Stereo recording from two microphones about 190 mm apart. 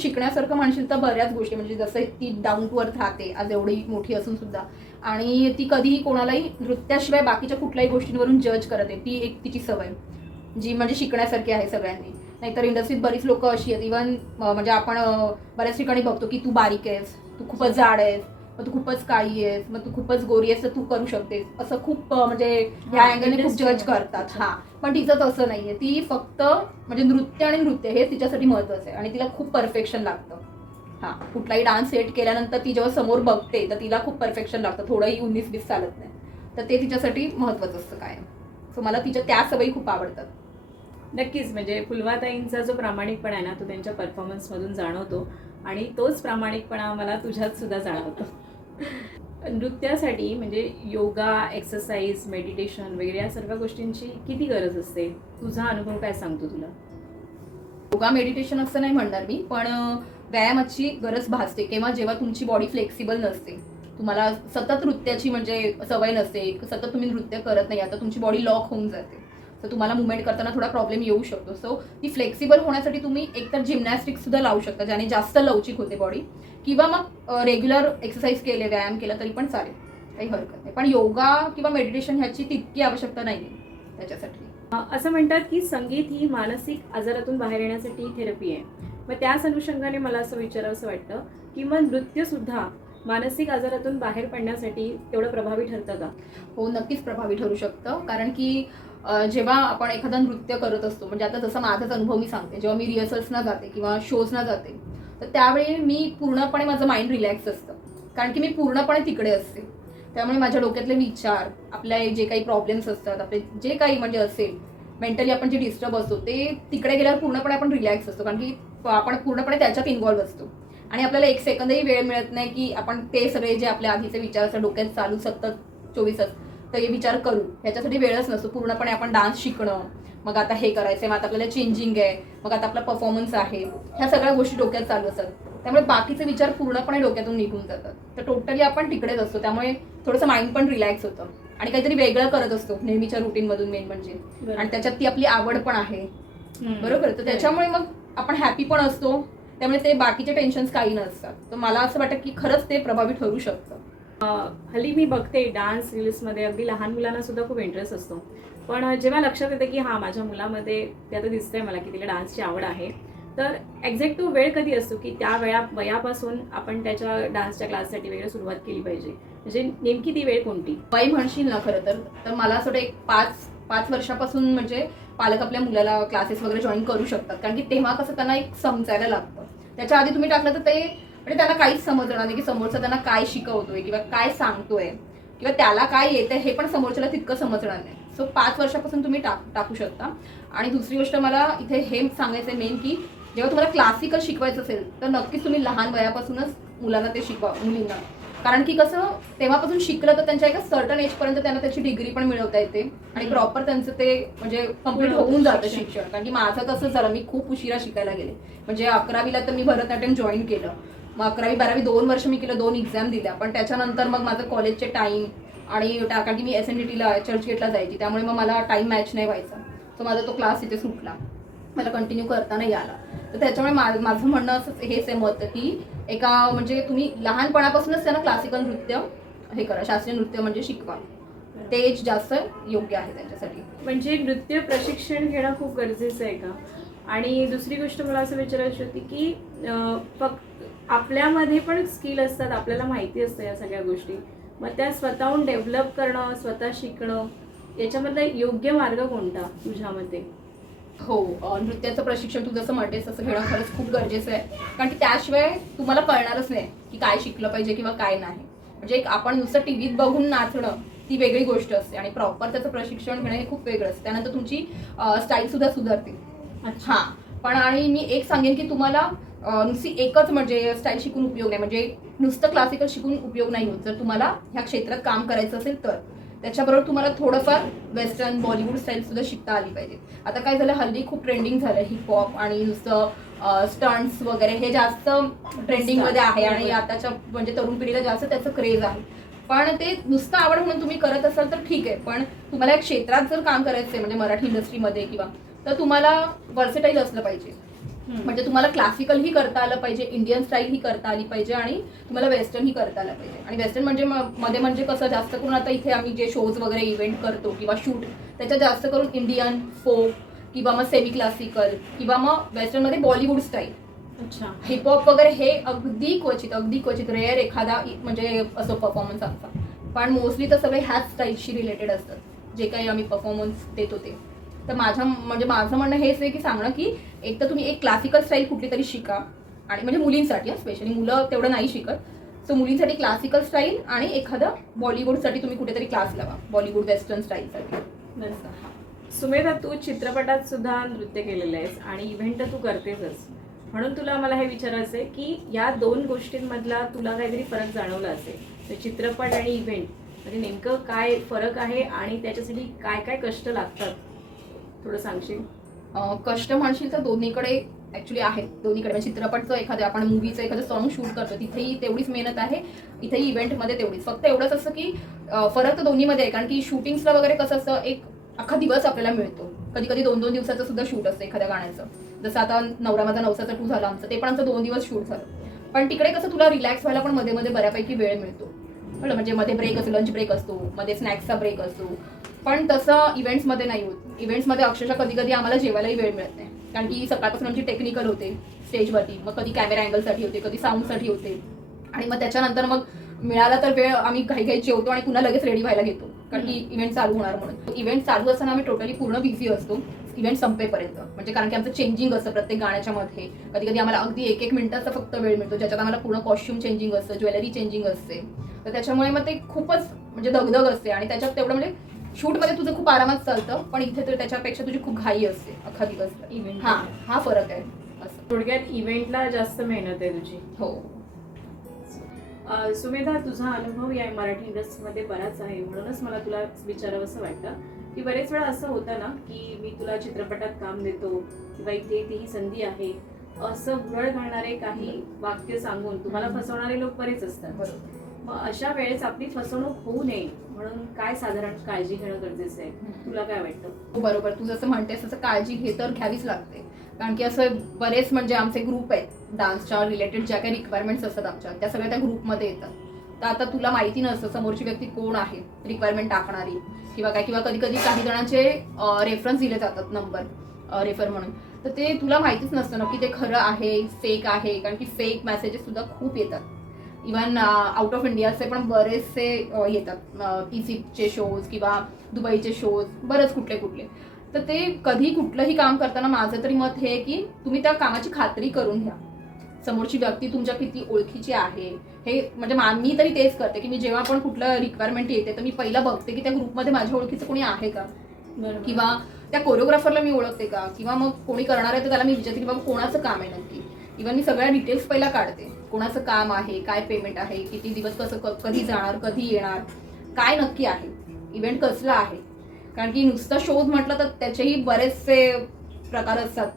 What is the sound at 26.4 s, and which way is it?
A woman's voice, centre (ahead or behind).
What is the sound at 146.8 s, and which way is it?
A woman's voice, centre (ahead or behind).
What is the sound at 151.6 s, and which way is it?
A woman's voice, centre (ahead or behind).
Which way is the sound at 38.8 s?
Centre (ahead or behind).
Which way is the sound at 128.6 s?
Centre (ahead or behind).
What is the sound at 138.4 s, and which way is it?
A woman's voice, centre (ahead or behind).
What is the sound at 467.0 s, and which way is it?
A woman's voice, centre (ahead or behind).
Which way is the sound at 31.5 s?
Centre (ahead or behind).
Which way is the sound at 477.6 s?
Centre (ahead or behind).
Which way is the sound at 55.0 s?
10° right (ahead or behind).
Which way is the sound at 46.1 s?
10° right (ahead or behind).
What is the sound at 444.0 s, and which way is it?
A woman's voice, centre (ahead or behind).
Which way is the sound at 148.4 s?
Centre (ahead or behind).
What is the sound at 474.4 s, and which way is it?
A woman's voice, centre (ahead or behind).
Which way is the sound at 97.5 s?
Centre (ahead or behind).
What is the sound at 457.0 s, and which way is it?
A woman's voice, centre (ahead or behind).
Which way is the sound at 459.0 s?
Centre (ahead or behind).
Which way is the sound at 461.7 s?
Centre (ahead or behind).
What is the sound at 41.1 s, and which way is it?
A woman's voice, 5° right (ahead or behind).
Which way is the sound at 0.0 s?
Centre (ahead or behind).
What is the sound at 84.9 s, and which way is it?
A woman's voice, 10° right (ahead or behind).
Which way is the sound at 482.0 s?
Centre (ahead or behind).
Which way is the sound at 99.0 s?
Centre (ahead or behind).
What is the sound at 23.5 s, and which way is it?
A woman's voice, centre (ahead or behind).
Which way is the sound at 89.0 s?
10° right (ahead or behind).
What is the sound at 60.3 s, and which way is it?
A woman's voice, centre (ahead or behind).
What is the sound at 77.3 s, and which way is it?
A woman's voice, centre (ahead or behind).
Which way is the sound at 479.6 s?
Centre (ahead or behind).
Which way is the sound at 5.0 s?
Centre (ahead or behind).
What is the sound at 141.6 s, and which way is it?
A woman's voice, centre (ahead or behind).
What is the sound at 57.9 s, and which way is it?
A woman's voice, centre (ahead or behind).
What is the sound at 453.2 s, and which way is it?
A woman's voice, centre (ahead or behind).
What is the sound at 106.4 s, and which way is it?
A woman's voice, centre (ahead or behind).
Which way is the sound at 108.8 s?
Centre (ahead or behind).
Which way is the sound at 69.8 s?
Centre (ahead or behind).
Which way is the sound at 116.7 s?
Centre (ahead or behind).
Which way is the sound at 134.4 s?
Centre (ahead or behind).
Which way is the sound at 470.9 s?
Centre (ahead or behind).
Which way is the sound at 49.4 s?
5° right (ahead or behind).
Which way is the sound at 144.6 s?
Centre (ahead or behind).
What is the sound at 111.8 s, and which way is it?
A woman's voice, centre (ahead or behind).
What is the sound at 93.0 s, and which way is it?
A woman's voice, 10° right (ahead or behind).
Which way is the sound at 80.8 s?
Centre (ahead or behind).